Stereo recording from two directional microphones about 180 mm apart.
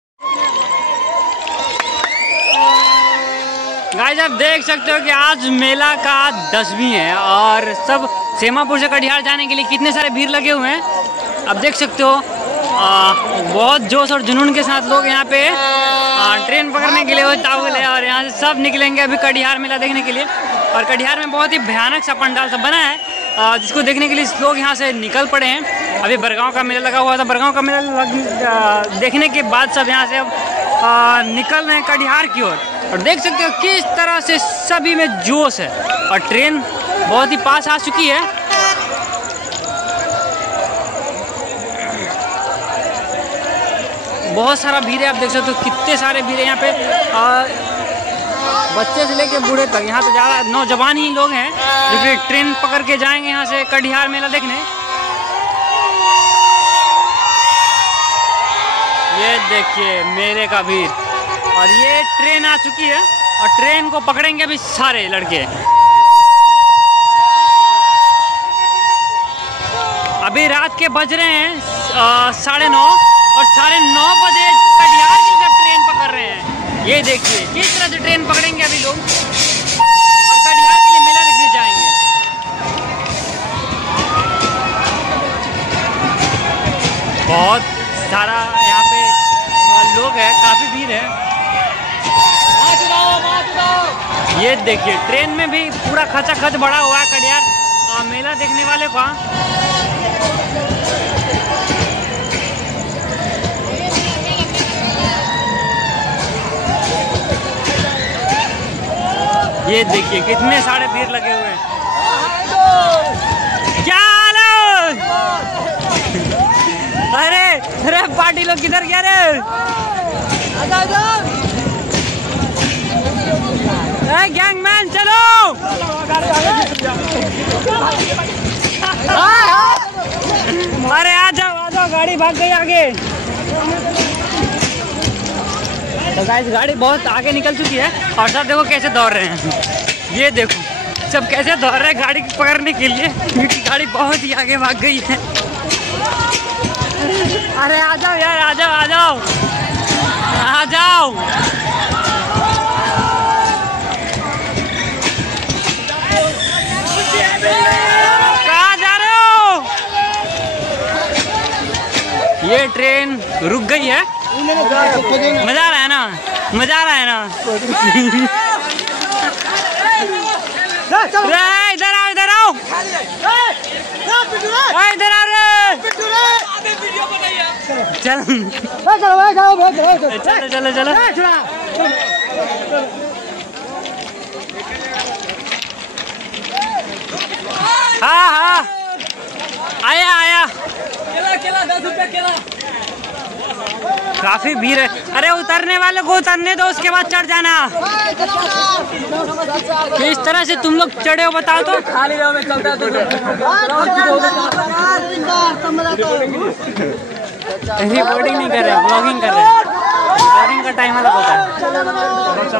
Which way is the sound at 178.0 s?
10° right (ahead or behind).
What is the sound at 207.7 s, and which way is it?
Speech, centre (ahead or behind).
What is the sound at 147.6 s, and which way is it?
Speech, 20° right (ahead or behind).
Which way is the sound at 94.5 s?
Centre (ahead or behind).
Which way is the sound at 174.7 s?
5° left (ahead or behind).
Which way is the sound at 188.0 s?
15° right (ahead or behind).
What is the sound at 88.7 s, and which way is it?
Air horn, 10° right (ahead or behind).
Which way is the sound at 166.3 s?
5° right (ahead or behind).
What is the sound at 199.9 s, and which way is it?
Speech, 5° left (ahead or behind).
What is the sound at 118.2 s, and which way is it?
Speech, 20° right (ahead or behind).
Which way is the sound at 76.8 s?
5° right (ahead or behind).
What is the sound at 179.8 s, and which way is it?
Speech, 50° left (ahead or behind).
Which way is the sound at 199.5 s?
10° right (ahead or behind).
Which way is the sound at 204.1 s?
15° right (ahead or behind).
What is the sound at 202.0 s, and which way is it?
A man's voice, 10° left (ahead or behind).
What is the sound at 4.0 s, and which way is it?
A man's voice, 5° right (ahead or behind).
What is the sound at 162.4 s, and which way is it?
A man's voice, centre (ahead or behind).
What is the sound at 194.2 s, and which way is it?
A man's voice, 10° right (ahead or behind).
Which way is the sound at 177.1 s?
60° right (ahead or behind).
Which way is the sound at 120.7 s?
5° right (ahead or behind).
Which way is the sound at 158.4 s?
5° right (ahead or behind).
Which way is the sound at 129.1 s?
5° right (ahead or behind).